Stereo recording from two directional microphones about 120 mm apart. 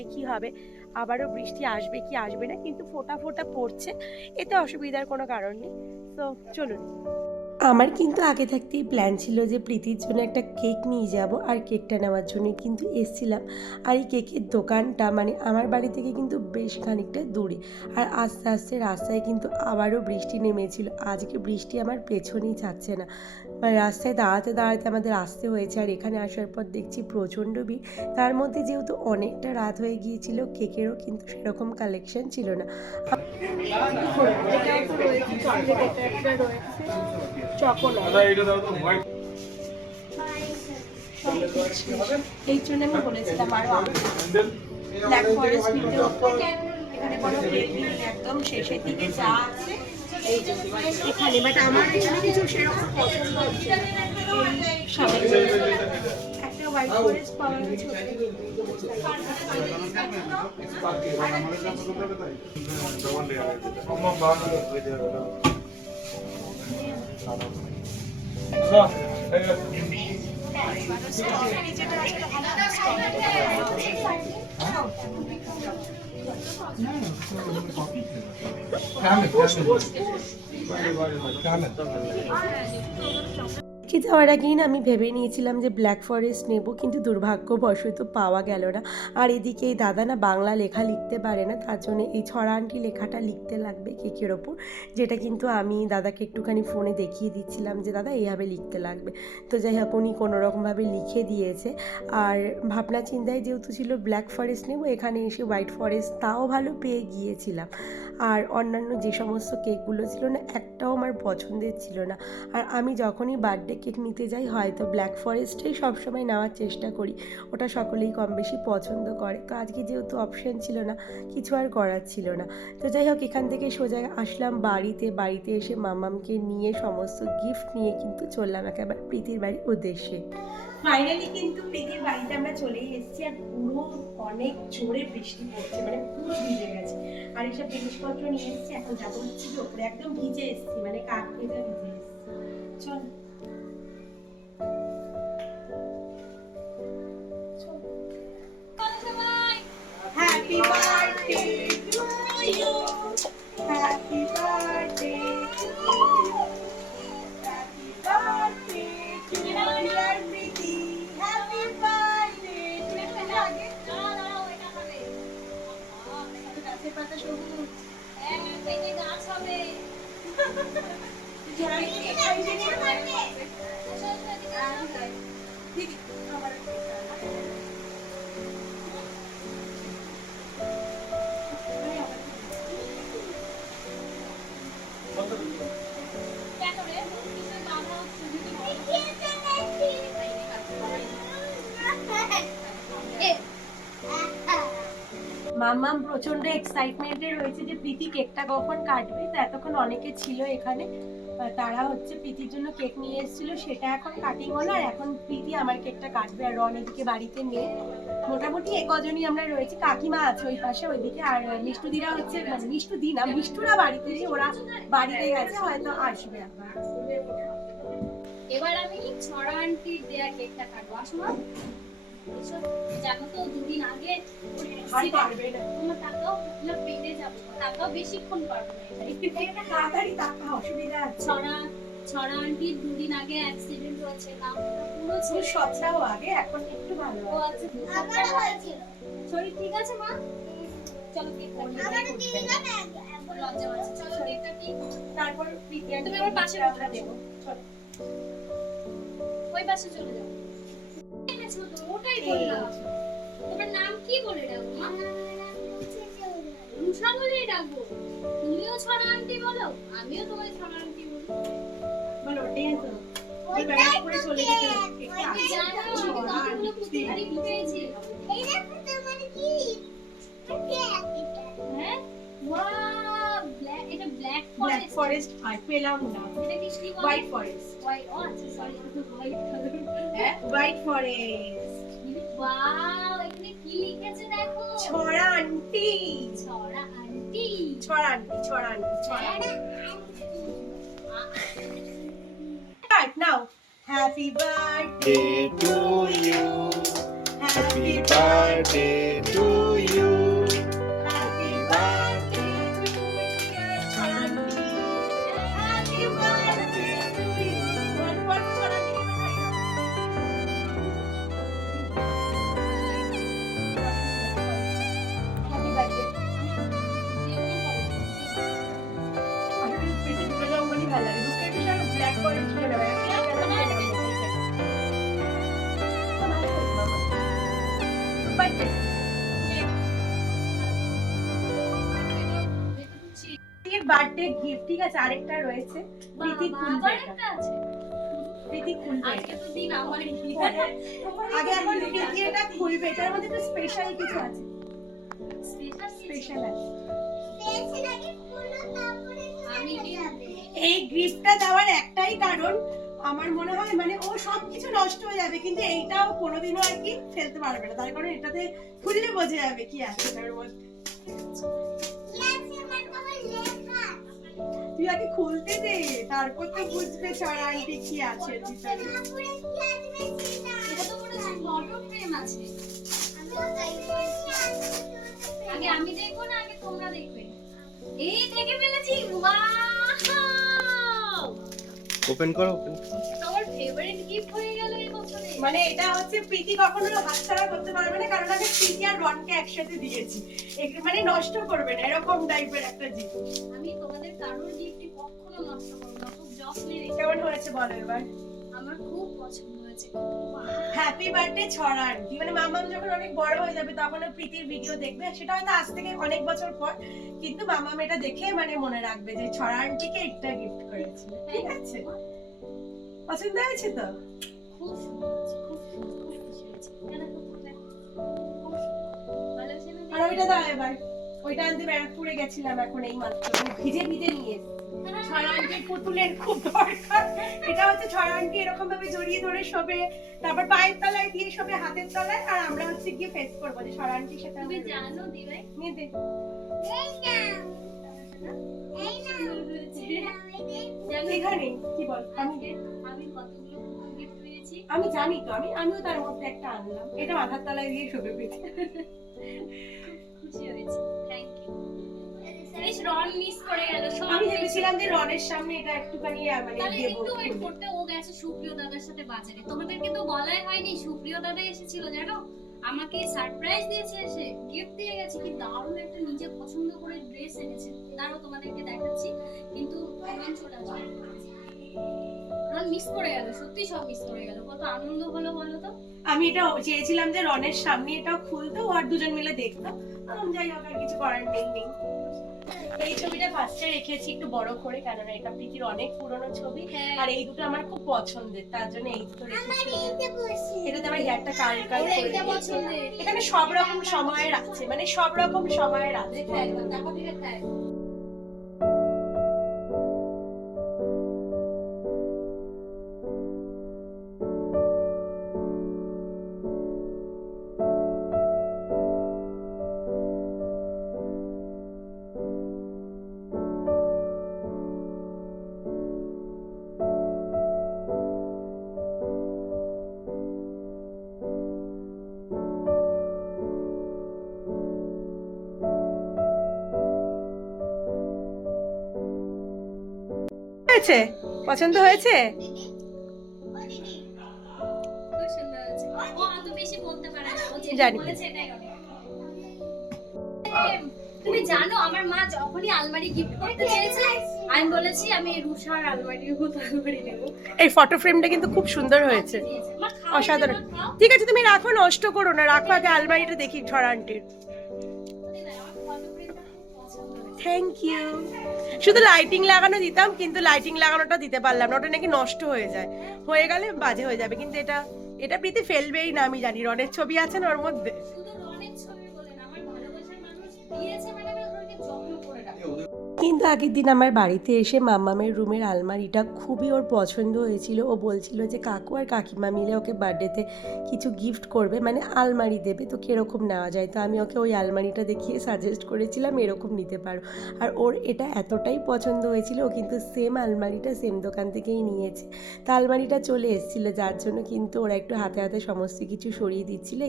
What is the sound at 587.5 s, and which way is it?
A woman's voice, 35° right (ahead or behind).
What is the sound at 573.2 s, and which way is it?
A woman's voice, 45° right (ahead or behind).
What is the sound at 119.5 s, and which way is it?
A woman's voice, 30° right (ahead or behind).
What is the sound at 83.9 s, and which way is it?
A woman's voice, 35° right (ahead or behind).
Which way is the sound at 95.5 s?
25° right (ahead or behind).